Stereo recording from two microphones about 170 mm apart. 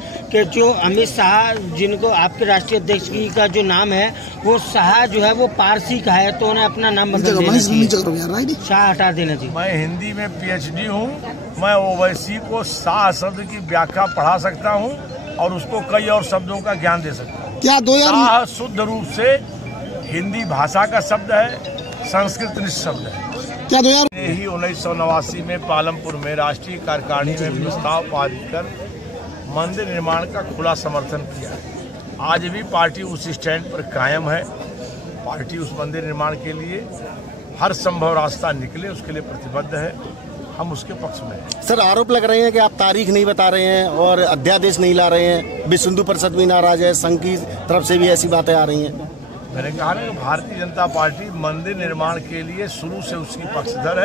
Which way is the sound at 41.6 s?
45° right (ahead or behind).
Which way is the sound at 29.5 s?
15° left (ahead or behind).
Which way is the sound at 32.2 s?
10° left (ahead or behind).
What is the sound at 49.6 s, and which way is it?
A man's voice, 10° left (ahead or behind).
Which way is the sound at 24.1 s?
10° left (ahead or behind).